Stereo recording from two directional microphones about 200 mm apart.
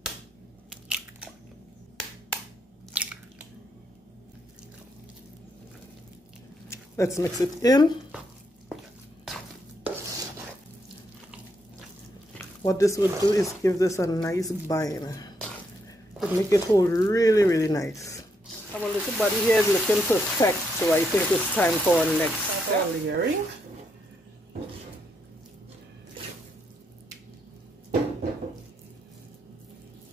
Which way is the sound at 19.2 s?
5° left (ahead or behind).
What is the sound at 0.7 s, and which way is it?
Biting, 5° right (ahead or behind).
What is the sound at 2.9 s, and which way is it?
Biting, 5° right (ahead or behind).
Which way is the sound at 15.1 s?
20° left (ahead or behind).